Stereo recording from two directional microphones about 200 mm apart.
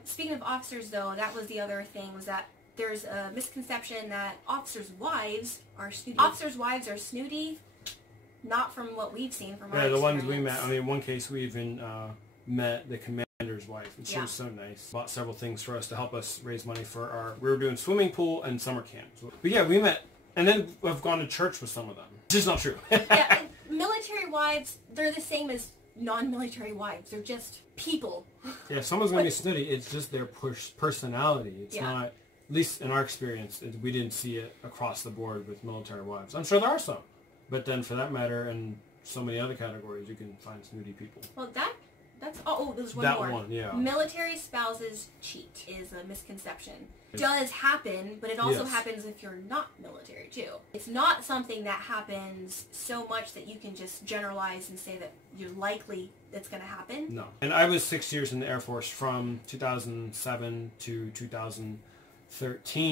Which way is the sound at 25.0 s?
10° right (ahead or behind).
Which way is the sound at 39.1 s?
20° left (ahead or behind).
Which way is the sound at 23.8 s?
10° right (ahead or behind).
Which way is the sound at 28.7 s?
20° left (ahead or behind).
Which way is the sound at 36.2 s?
20° left (ahead or behind).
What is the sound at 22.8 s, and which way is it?
Speech, 15° left (ahead or behind).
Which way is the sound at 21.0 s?
15° left (ahead or behind).